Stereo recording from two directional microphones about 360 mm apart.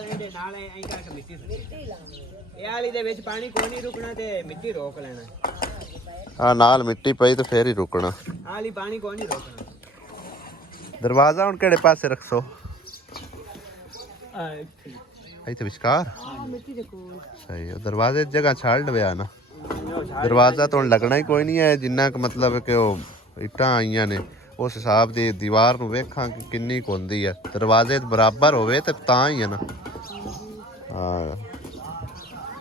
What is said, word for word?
ਦੇ ਨਾਲ ਐਂ ਕਰਕੇ ਮਿੱਟੀ ਮਿੱਟੀ ਲਾਉਣੀ ਇਹ ਵਾਲੀ ਦੇ ਵਿੱਚ ਪਾਣੀ ਕੋਈ ਨਹੀਂ ਰੁਕਣਾ ਤੇ ਮਿੱਟੀ ਰੋਕ ਲੈਣਾ ਹਾਂ ਨਾਲ ਮਿੱਟੀ ਪਈ ਤੇ ਫੇਰ ਹੀ ਰੁਕਣਾ ਆਹ ਵਾਲੀ ਪਾਣੀ ਕੋਈ ਨਹੀਂ ਰੋਕਣਾ ਦਰਵਾਜ਼ਾ ਹੁਣ ਕਿਹੜੇ ਪਾਸੇ ਰੱਖੋ ਆ ਇੱਥੇ ਵਿਚਕਾਰ ਹਾਂ ਮਿੱਟੀ ਦੇ ਕੋਲ ਸਹੀ ਦਰਵਾਜ਼ੇ ਜਗ੍ਹਾ ਛੱਡ ਲਿਆ ਨਾ ਦਰਵਾਜ਼ਾ ਤੋਂ ਲੱਗਣਾ ਹੀ ਕੋਈ ਨਹੀਂ ਹੈ ਜਿੰਨਾ ਕਿ ਮਤਲਬ ਕਿ ਉਹ ਇੱਟਾਂ ਆਈਆਂ ਨੇ ਉਸ ਹਿਸਾਬ ਦੀ ਦੀਵਾਰ ਨੂੰ ਵੇਖਾਂ ਕਿ ਕਿੰਨੀ ਕੁ ਹੁੰਦੀ ਹੈ ਦਰਵਾਜ਼ੇ ਬਰਾਬਰ ਹੋਵੇ ਤੇ ਤਾਂ ਹੀ ਹੈ ਨਾ ਹਾਂ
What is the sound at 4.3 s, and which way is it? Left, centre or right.
Speech, centre.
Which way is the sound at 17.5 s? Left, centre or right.
Centre.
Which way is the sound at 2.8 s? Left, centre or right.
Centre.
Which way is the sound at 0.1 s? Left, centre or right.
Centre.